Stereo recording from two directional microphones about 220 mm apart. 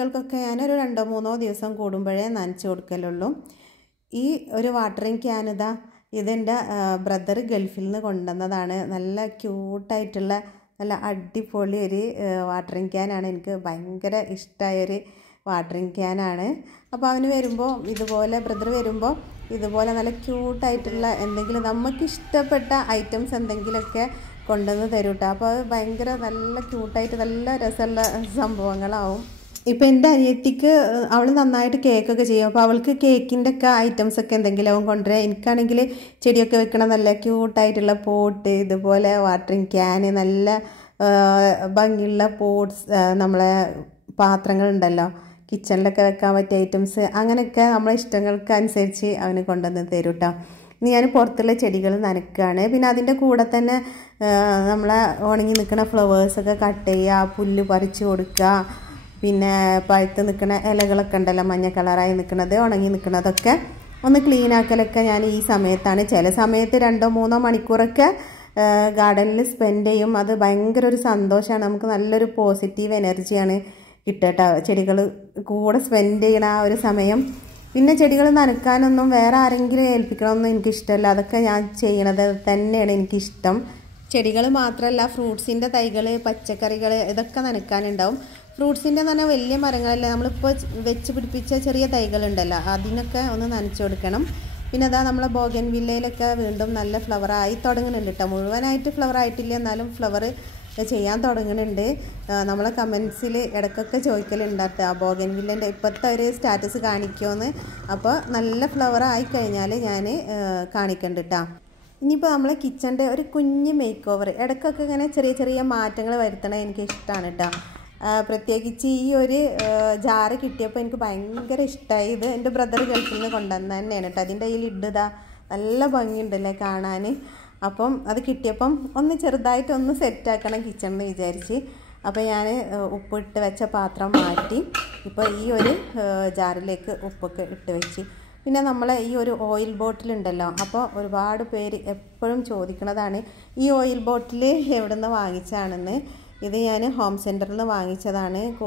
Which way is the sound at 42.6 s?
25° left (ahead or behind).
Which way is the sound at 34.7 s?
20° left (ahead or behind).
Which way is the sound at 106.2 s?
25° left (ahead or behind).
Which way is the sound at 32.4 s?
25° left (ahead or behind).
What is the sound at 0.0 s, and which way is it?
A woman's voice, 25° left (ahead or behind).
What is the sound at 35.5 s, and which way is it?
A woman's voice, 5° left (ahead or behind).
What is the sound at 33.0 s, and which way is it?
A woman's voice, 10° left (ahead or behind).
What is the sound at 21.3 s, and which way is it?
A woman's voice, 25° left (ahead or behind).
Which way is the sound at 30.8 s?
25° left (ahead or behind).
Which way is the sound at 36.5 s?
20° left (ahead or behind).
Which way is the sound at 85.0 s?
30° left (ahead or behind).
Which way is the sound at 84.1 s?
35° left (ahead or behind).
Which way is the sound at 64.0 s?
20° left (ahead or behind).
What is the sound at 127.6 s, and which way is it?
Speech, 20° left (ahead or behind).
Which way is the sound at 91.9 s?
25° left (ahead or behind).